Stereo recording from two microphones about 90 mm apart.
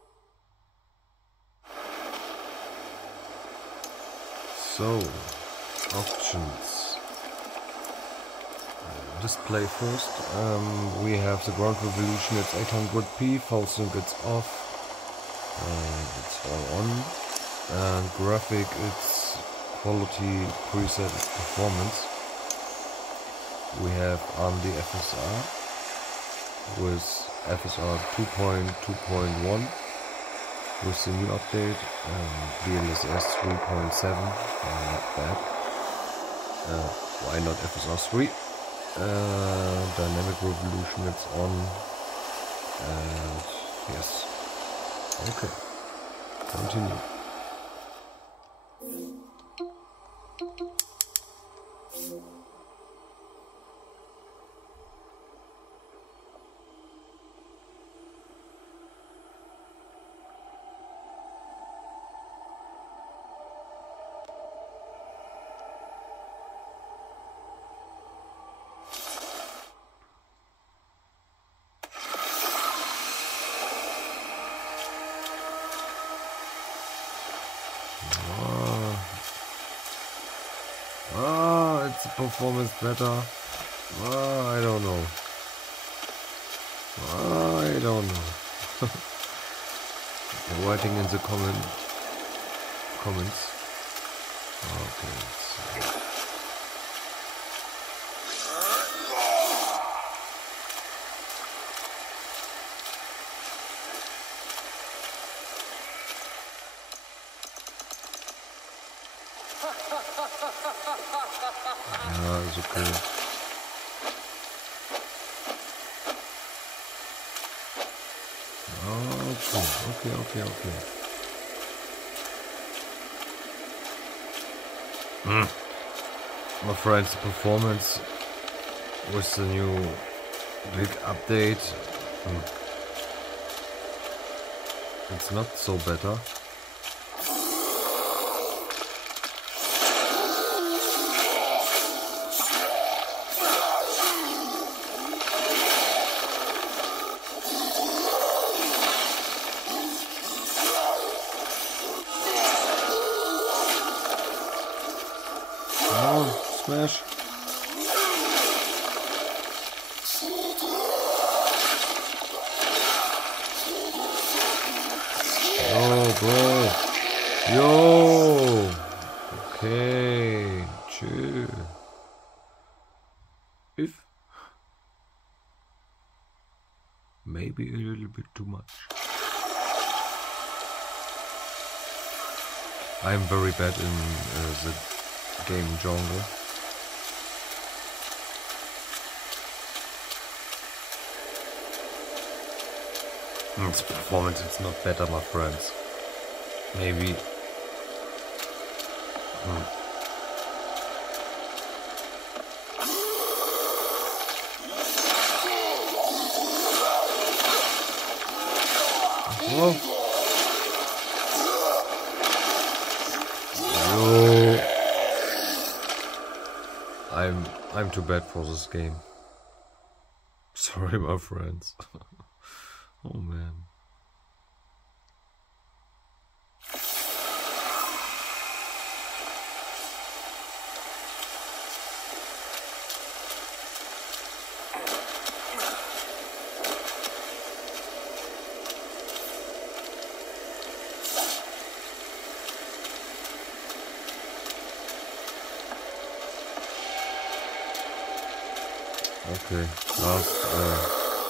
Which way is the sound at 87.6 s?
5° right (ahead or behind).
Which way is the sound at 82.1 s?
Centre (ahead or behind).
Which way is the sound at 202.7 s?
5° left (ahead or behind).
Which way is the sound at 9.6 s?
Centre (ahead or behind).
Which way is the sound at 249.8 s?
5° left (ahead or behind).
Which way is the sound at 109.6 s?
5° left (ahead or behind).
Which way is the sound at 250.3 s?
5° left (ahead or behind).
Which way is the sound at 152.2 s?
5° left (ahead or behind).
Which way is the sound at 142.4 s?
5° left (ahead or behind).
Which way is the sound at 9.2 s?
15° right (ahead or behind).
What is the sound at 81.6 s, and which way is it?
Dental drill, 10° right (ahead or behind).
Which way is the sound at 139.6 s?
5° left (ahead or behind).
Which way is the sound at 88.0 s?
Centre (ahead or behind).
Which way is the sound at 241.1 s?
Centre (ahead or behind).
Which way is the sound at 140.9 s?
5° left (ahead or behind).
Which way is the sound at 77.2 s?
5° left (ahead or behind).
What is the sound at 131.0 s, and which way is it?
Speech, 10° right (ahead or behind).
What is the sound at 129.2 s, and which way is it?
Speech, 15° right (ahead or behind).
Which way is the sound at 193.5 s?
15° right (ahead or behind).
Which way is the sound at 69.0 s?
Centre (ahead or behind).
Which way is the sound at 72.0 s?
Centre (ahead or behind).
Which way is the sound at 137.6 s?
5° left (ahead or behind).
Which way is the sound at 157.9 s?
5° left (ahead or behind).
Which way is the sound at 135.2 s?
15° right (ahead or behind).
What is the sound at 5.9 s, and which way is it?
Speech, 5° left (ahead or behind).